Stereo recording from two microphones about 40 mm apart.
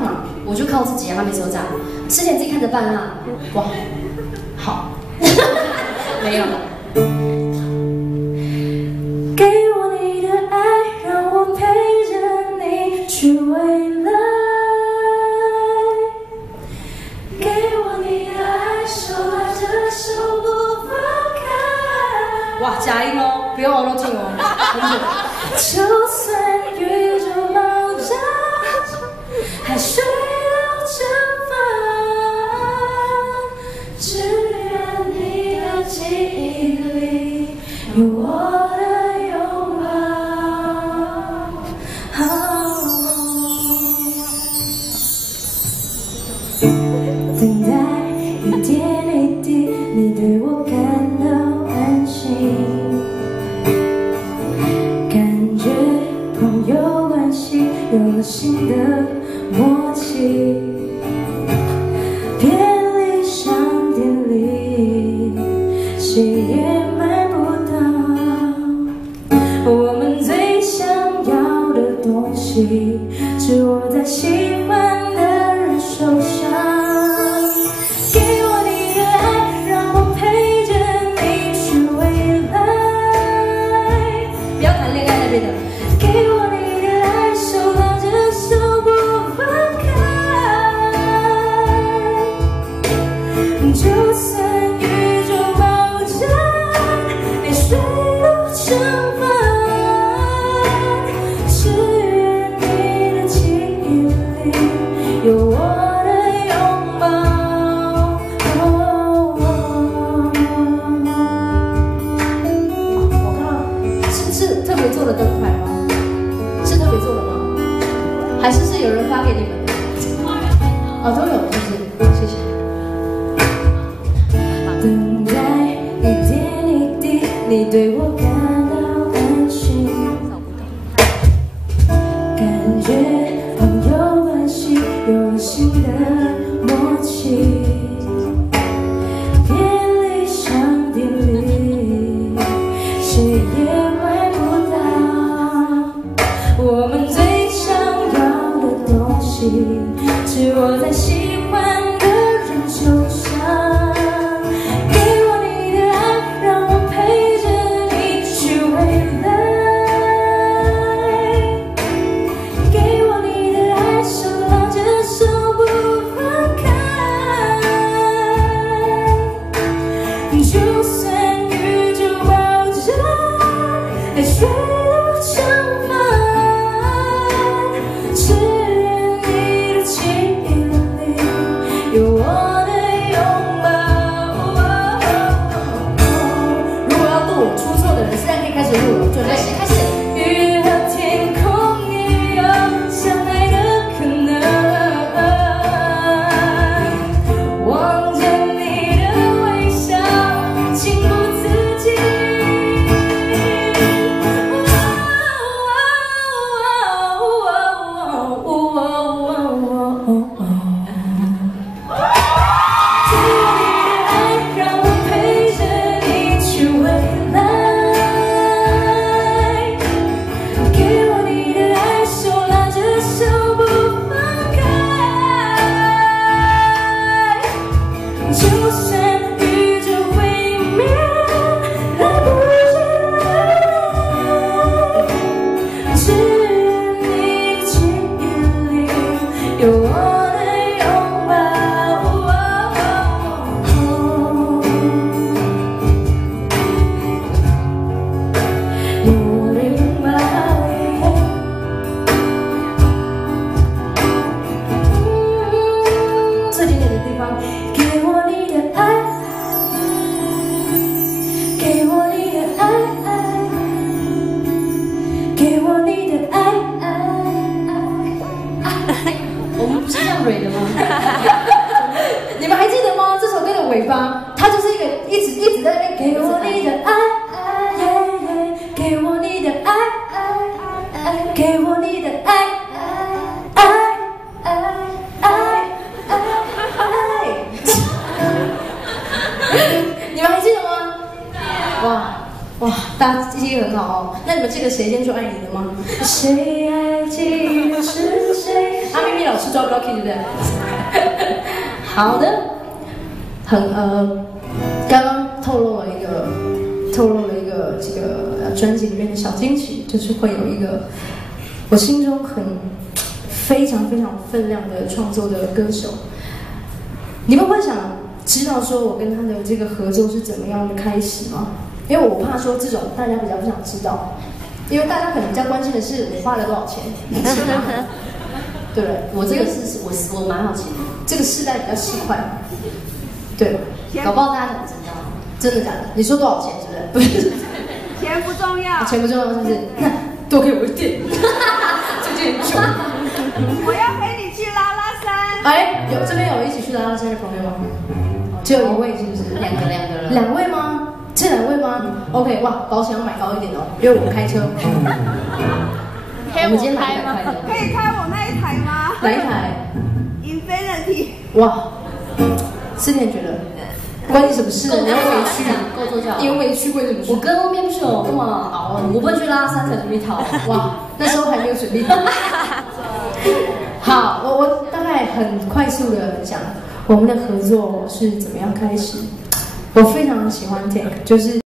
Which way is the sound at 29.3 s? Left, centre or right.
Centre.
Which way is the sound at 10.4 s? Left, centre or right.
Centre.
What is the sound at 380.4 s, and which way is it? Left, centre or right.
A woman's voice, centre.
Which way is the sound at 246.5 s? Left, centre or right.
Centre.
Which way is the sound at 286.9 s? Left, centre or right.
Centre.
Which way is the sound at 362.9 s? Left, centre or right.
Centre.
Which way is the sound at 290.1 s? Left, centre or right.
Centre.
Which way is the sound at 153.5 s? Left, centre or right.
Centre.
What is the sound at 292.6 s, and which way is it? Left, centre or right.
A woman's voice, centre.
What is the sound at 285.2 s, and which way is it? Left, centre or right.
A capella, centre.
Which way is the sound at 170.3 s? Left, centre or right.
Centre.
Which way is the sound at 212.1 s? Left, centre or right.
Centre.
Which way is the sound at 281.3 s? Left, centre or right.
Centre.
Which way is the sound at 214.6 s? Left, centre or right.
Centre.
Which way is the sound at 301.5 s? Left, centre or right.
Centre.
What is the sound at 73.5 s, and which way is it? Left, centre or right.
Music, centre.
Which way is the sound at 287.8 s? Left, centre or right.
Centre.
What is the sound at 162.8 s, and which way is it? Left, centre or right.
Music, centre.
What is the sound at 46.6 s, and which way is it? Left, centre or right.
Music, centre.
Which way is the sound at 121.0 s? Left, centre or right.
Centre.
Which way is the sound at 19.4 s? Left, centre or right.
Centre.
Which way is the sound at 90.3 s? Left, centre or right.
Centre.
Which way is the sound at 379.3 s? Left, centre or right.
Centre.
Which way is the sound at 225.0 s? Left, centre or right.
Centre.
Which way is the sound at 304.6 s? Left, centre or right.
Centre.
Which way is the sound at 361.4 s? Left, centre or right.
Centre.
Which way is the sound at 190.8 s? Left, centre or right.
Centre.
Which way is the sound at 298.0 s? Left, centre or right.
Centre.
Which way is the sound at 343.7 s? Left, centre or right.
Left.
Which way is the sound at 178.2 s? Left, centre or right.
Centre.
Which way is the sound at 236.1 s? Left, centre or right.
Centre.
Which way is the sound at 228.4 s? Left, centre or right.
Centre.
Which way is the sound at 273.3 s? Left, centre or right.
Centre.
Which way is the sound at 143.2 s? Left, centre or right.
Centre.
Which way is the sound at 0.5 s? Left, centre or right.
Centre.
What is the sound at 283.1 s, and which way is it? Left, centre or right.
Music, centre.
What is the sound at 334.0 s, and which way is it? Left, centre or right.
A woman's voice, centre.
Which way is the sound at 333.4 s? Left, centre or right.
Centre.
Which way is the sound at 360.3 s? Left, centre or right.
Left.